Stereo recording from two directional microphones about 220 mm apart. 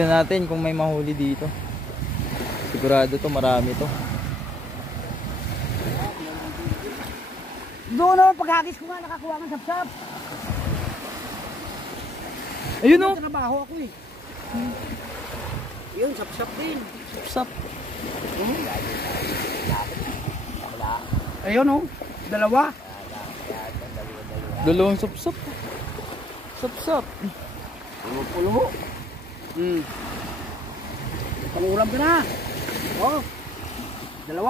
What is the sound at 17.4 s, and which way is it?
Speech, 5° right (ahead or behind).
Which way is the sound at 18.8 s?
45° left (ahead or behind).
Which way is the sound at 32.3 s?
45° left (ahead or behind).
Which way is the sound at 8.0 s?
10° left (ahead or behind).